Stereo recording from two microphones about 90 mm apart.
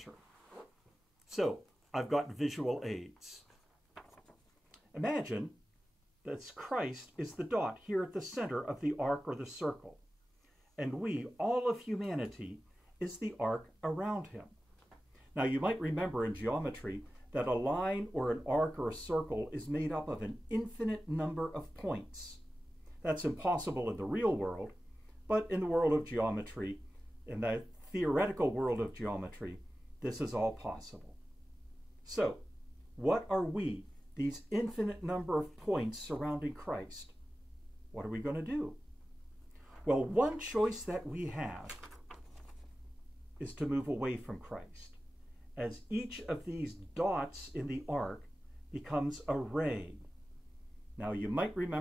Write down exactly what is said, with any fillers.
So I've got visual aids. Imagine that Christ is the dot here at the center of the arc or the circle, and we, all of humanity, is the arc around him. Now you might remember in geometry that a line or an arc or a circle is made up of an infinite number of points. That's impossible in the real world, but in the world of geometry, in the theoretical world of geometry, this is all possible. So, what are we, these infinite number of points surrounding Christ? What are we going to do? Well, one choice that we have is to move away from Christ, as each of these dots in the arc becomes a ray. Now, you might remember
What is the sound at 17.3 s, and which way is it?
Speech, 15° right (ahead or behind).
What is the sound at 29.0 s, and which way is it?
Speech, 10° left (ahead or behind).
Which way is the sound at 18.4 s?
15° right (ahead or behind).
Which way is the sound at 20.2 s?
10° right (ahead or behind).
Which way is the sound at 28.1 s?
30° right (ahead or behind).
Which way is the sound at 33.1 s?
5° right (ahead or behind).